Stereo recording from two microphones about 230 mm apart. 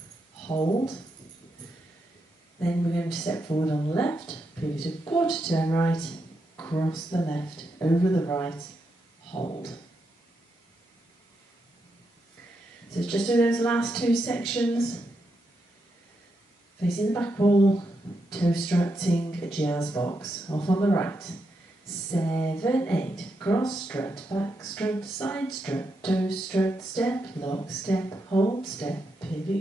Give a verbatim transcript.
hold. Then we're going to step forward on the left, pivot a quarter turn right, cross the left, over the right, hold. So just do those last two sections, facing the back wall, toe strutting, a jazz box, off on the right. Seven, eight, cross strut, back strut, side strut, toe strut, step, lock, step, hold, step, pivot.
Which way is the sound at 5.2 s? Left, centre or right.
Centre.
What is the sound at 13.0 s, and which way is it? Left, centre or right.
A woman's voice, centre.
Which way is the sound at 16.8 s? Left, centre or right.
Centre.